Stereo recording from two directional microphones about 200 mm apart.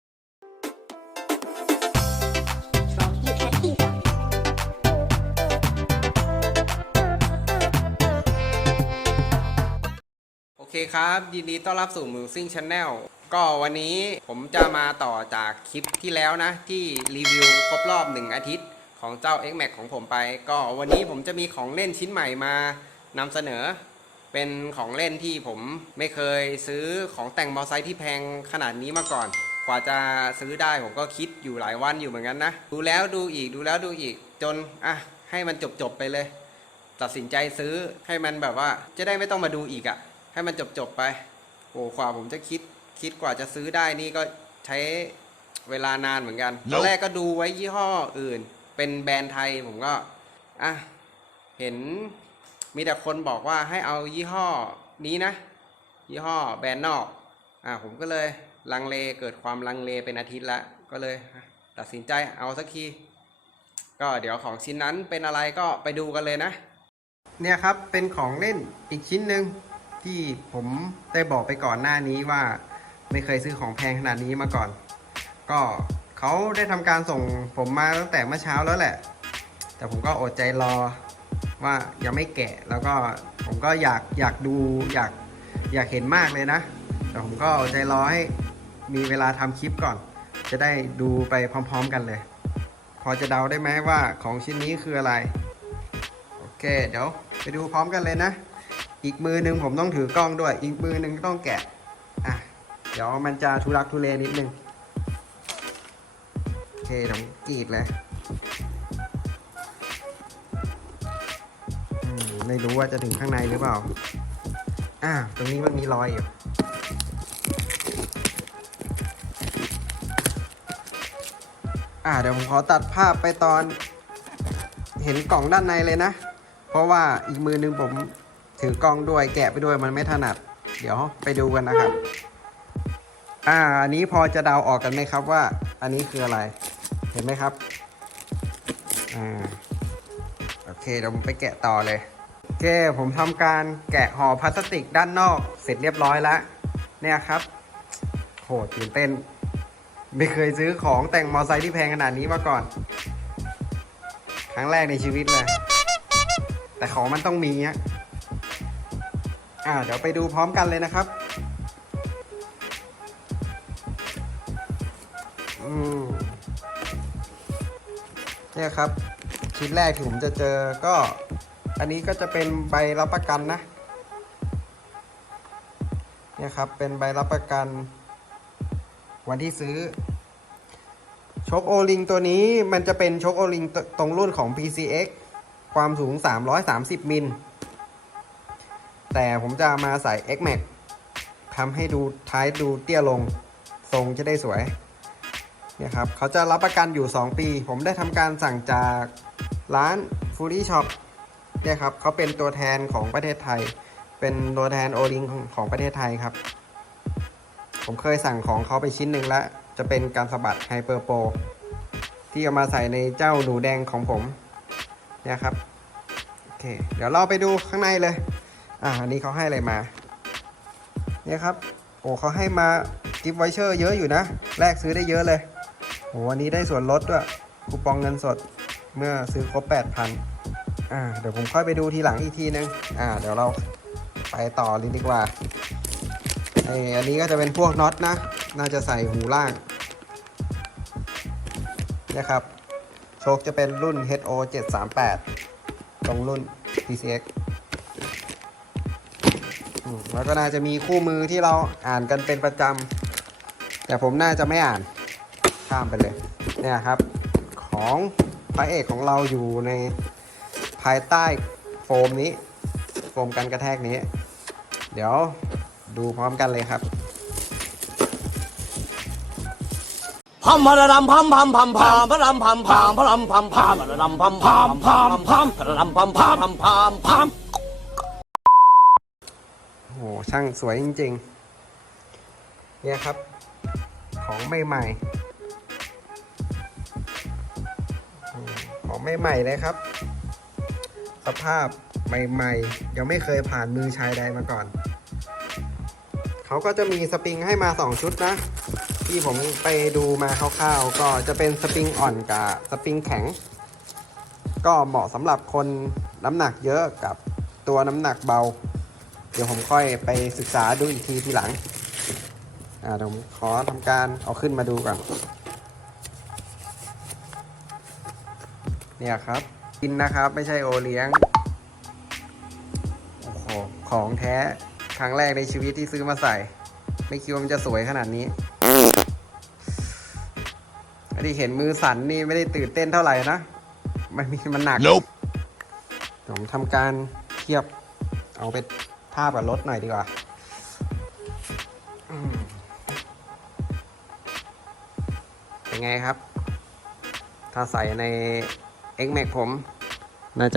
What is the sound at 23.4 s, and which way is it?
A man's voice, 5° left (ahead or behind).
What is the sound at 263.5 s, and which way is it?
Speech, 10° right (ahead or behind).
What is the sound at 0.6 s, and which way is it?
Music, centre (ahead or behind).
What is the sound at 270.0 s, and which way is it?
A man's voice, centre (ahead or behind).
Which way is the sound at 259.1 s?
Centre (ahead or behind).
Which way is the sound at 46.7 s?
5° left (ahead or behind).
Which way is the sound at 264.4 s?
Centre (ahead or behind).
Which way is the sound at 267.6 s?
Centre (ahead or behind).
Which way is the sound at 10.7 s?
5° left (ahead or behind).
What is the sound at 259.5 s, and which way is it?
Speech, 15° right (ahead or behind).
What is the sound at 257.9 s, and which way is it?
Speech, 5° right (ahead or behind).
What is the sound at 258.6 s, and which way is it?
Speech, 15° right (ahead or behind).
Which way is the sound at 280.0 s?
15° right (ahead or behind).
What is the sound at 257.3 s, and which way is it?
Clip-clop, centre (ahead or behind).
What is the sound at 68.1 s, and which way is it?
Speech, 15° right (ahead or behind).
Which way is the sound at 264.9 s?
15° right (ahead or behind).